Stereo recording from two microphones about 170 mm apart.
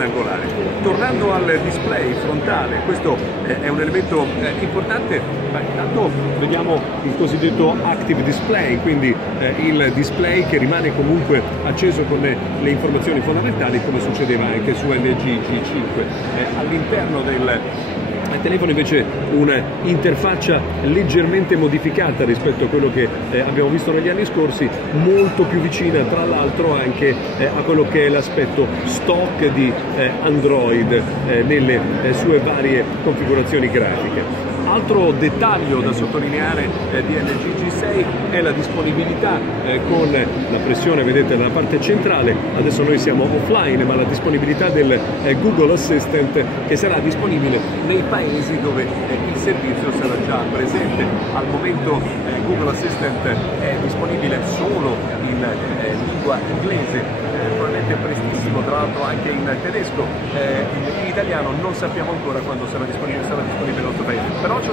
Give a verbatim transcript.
angolare. Tornando al display frontale, questo è un elemento importante, ma intanto vediamo il cosiddetto active display, quindi il display che rimane comunque acceso con le, le informazioni fondamentali, come succedeva anche su L G G cinque. All'interno del Il telefono invece un'interfaccia leggermente modificata rispetto a quello che eh, abbiamo visto negli anni scorsi, molto più vicina tra l'altro anche eh, a quello che è l'aspetto stock di eh, Android eh, nelle eh, sue varie configurazioni grafiche. Altro dettaglio da sottolineare eh, di L G G sei è la disponibilità eh, con la pressione, vedete, nella parte centrale. Adesso noi siamo offline, ma la disponibilità del eh, Google Assistant che sarà disponibile nei paesi dove eh, il servizio sarà già presente. Al momento eh, Google Assistant è disponibile solo in eh, lingua inglese, eh, probabilmente prestissimo tra l'altro anche in tedesco, eh, in italiano non sappiamo ancora quando sarà disponibile, sarà disponibile il nostro paese. Però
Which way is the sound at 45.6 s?
55° left (ahead or behind).